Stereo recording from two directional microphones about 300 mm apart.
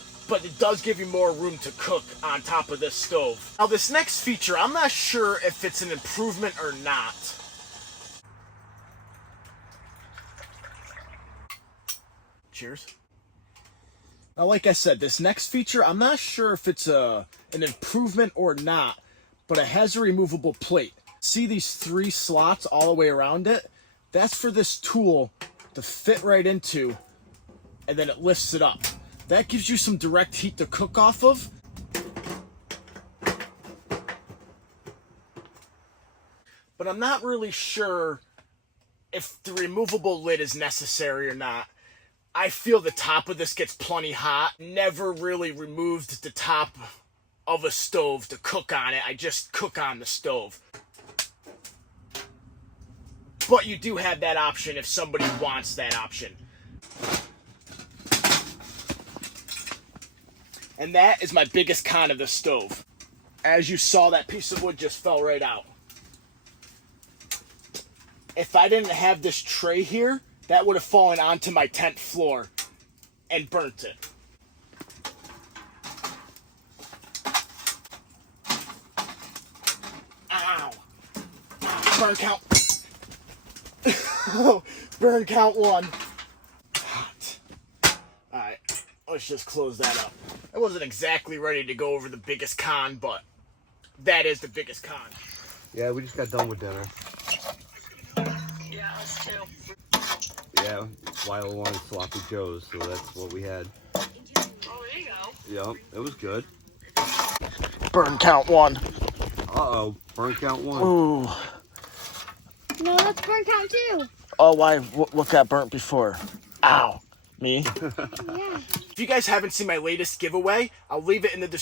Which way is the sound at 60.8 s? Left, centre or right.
Right.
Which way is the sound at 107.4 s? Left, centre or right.
Left.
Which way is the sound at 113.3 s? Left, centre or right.
Right.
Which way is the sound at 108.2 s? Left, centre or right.
Centre.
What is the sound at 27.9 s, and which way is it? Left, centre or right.
Speech, left.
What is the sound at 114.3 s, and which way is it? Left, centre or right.
Speech, centre.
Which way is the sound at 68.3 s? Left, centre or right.
Right.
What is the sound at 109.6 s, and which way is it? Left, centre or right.
Speech, centre.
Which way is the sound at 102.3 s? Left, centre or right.
Centre.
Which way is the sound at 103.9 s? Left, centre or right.
Centre.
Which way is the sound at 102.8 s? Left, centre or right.
Centre.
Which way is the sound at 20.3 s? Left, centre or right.
Left.